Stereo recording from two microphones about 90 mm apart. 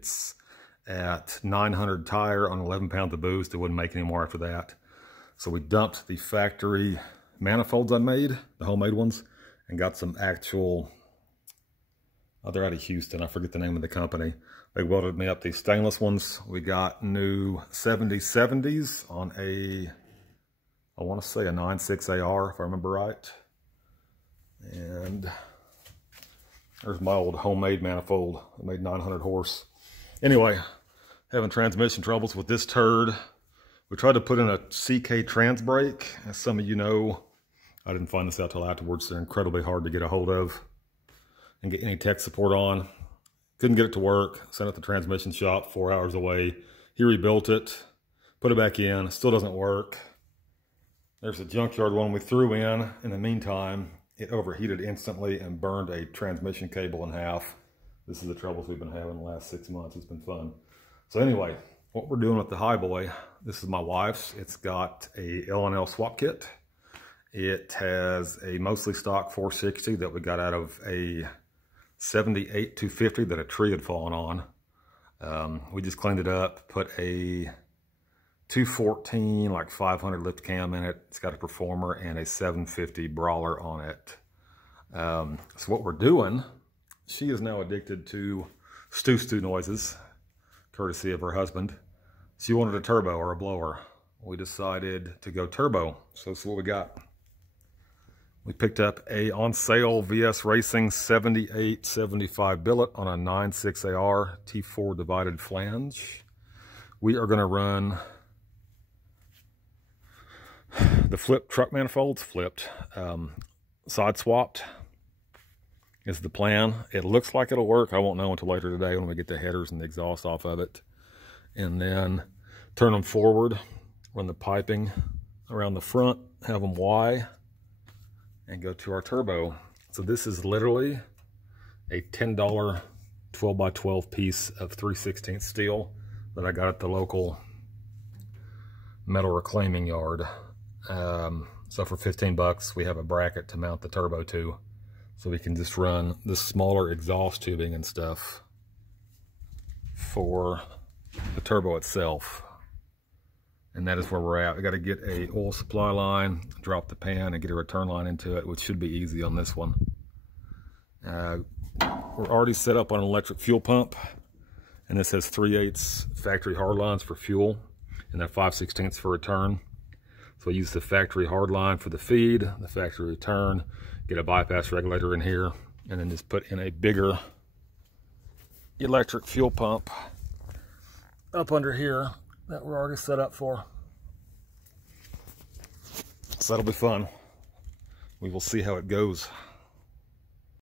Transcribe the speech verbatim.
at nine hundred tire on eleven pounds of boost. It wouldn't make any more after that. So we dumped the factory manifolds I made, the homemade ones, and got some actual, oh, they're out of Houston. I forget the name of the company. They welded me up these stainless ones. We got new seventy seventies on a, I want to say a nine six A R, if I remember right. And there's my old homemade manifold. I made nine hundred horse. Anyway, having transmission troubles with this turd. We tried to put in a C K trans brake. As some of you know, I didn't find this out till afterwards. They're incredibly hard to get a hold of and get any tech support on. Couldn't get it to work. Sent it to the transmission shop, four hours away. He rebuilt it, put it back in. Still doesn't work. There's a junkyard one we threw in. In the meantime, it overheated instantly and burned a transmission cable in half. This is the troubles we've been having the last six months. It's been fun. So anyway, what we're doing with the Highboy, this is my wife's. It's got a L and L swap kit. It has a mostly stock four sixty that we got out of a seventy-eight two fifty that a tree had fallen on. Um, we just cleaned it up, put a two fourteen, like five hundred lift cam in it. It's got a Performer and a seven fifty Brawler on it. Um, so what we're doing, she is now addicted to stew stew noises, courtesy of her husband. She wanted a turbo or a blower. We decided to go turbo. So that's what we got. We picked up a on sale V S Racing seventy-eight seventy-five billet on a nine six A R T four divided flange. We are going to run the flip truck manifolds, flipped, um, side swapped is the plan. It looks like it'll work. I won't know until later today when we get the headers and the exhaust off of it. And then turn them forward, run the piping around the front, have them Y, and go to our turbo. So this is literally a ten dollar twelve by twelve piece of three sixteenths steel that I got at the local metal reclaiming yard. Um, so for fifteen bucks, we have a bracket to mount the turbo to, so we can just run the smaller exhaust tubing and stuff for the turbo itself. And that is where we're at. We got to get a oil supply line, drop the pan, and get a return line into it, which should be easy on this one. Uh, we're already set up on an electric fuel pump, and this has three eighths factory hard lines for fuel, and then five sixteenths for return. So we use the factory hard line for the feed, the factory return, get a bypass regulator in here, and then just put in a bigger electric fuel pump up under here that we're already set up for. So that'll be fun. We will see how it goes.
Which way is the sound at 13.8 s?
50° left (ahead or behind).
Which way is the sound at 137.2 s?
50° left (ahead or behind).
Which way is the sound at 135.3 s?
30° left (ahead or behind).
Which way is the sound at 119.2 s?
50° left (ahead or behind).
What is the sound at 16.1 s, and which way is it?
Speech, 35° left (ahead or behind).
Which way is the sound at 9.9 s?
45° left (ahead or behind).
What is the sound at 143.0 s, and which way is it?
Speech, 50° left (ahead or behind).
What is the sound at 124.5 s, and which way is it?
Speech, 25° left (ahead or behind).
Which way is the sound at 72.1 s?
15° left (ahead or behind).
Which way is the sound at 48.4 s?
80° left.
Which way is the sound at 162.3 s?
90° left.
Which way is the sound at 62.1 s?
25° left (ahead or behind).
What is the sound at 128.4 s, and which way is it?
Speech, 35° left (ahead or behind).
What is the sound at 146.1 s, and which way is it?
Speech, 90° left.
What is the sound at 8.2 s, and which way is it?
Speech, 65° left (ahead or behind).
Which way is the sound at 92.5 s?
15° left (ahead or behind).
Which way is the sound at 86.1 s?
55° left (ahead or behind).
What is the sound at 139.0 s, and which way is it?
Speech, 45° left (ahead or behind).